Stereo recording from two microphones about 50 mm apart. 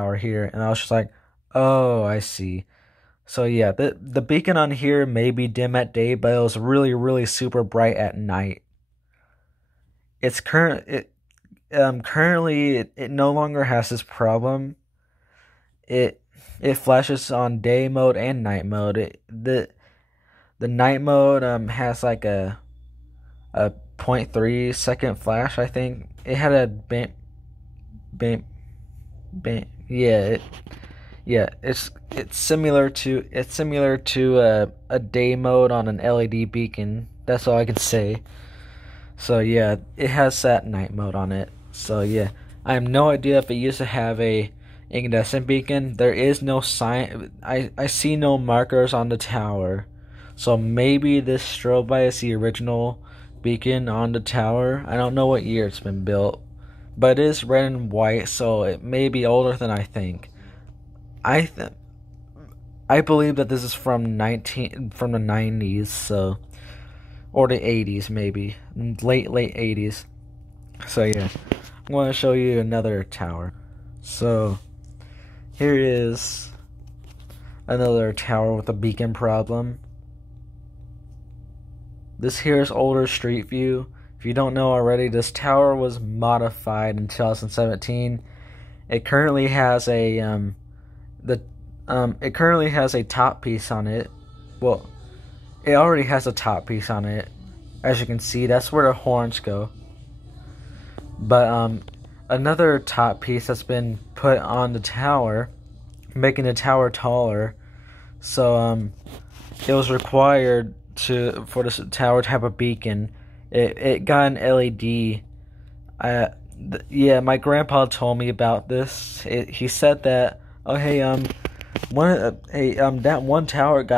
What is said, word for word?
tower here, and I was just like, oh, I see. So yeah, the, the beacon on here may be dim at day, but it was really, really super bright at night. It's current, it, um, currently, it, it no longer has this problem. It, it flashes on day mode and night mode. It, the, the night mode, um, has like a, a zero point three second flash, I think. It had a bam, bam, bam, yeah, it, yeah, it's, it's similar to, it's similar to a, a day mode on an L E D beacon. That's all I can say. So yeah, it has that night mode on it. So yeah, I have no idea if it used to have a incandescent beacon. There is no sign. I, I see no markers on the tower. So maybe this strobe light is the original beacon on the tower. I don't know what year it's been built, but it is red and white, so it may be older than I think. I th I believe that this is from nineteen from the nineties, so. Or the eighties, maybe. Late, late eighties. So, yeah. I'm going to show you another tower. So, here is another tower with a beacon problem. This here is older Street View. If you don't know already, this tower was modified in two thousand seventeen. It currently has a, um, the, um, it currently has a top piece on it. Well, it already has a top piece on it. As you can see, that's where the horns go. But um, another top piece that's been put on the tower, making the tower taller. So um, it was required to for this tower to have a beacon. It it got an L E D. I th yeah, my grandpa told me about this. It, he said that, oh hey um, one uh, hey um that one tower got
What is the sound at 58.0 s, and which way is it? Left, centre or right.
Speech, left.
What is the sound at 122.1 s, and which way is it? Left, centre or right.
Speech, left.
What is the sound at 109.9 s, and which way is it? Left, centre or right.
Speech, centre.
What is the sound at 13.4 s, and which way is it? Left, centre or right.
Speech, centre.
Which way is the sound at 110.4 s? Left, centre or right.
Left.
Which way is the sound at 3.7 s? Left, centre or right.
Centre.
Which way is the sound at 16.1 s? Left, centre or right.
Centre.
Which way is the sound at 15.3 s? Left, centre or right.
Left.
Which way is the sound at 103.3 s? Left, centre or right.
Left.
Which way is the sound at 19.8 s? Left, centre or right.
Left.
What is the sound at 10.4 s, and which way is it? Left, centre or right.
Speech, left.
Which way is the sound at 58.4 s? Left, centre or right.
Centre.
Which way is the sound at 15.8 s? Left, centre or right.
Left.